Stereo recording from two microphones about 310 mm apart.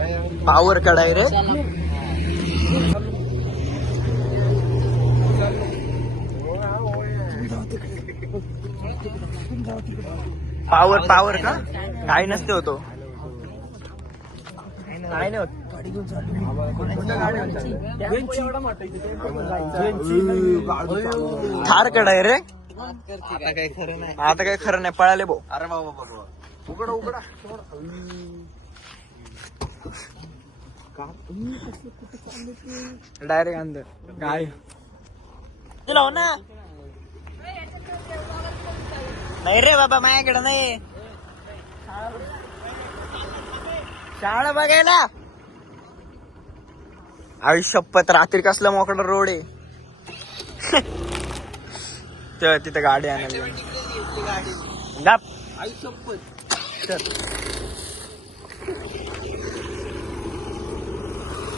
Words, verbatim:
power का direct power power का काय नसते होतो काय नाही होत थार का डायरेक्ट आता काही खरं नाही आता काही खरं नाही पळाले भाऊ अरे बाबा बाबा उघडा उघडा डायरेक्ट अंदर काय लाव ना नाही रे बाबा माझ्याकडे नाही शाळा बघायला आयुष्यपत रात्री कसला मोकळा रोड आहे तर तिथे गाडी आणायला आयुष्यपत चल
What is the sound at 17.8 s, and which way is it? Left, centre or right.
Speech, left.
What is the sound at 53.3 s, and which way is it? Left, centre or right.
Speech, left.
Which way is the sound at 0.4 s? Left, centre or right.
Centre.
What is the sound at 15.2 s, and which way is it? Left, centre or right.
Speech, centre.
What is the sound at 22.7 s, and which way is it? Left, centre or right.
A man's voice, left.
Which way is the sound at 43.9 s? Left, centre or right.
Centre.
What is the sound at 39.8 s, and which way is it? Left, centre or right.
A man's voice, left.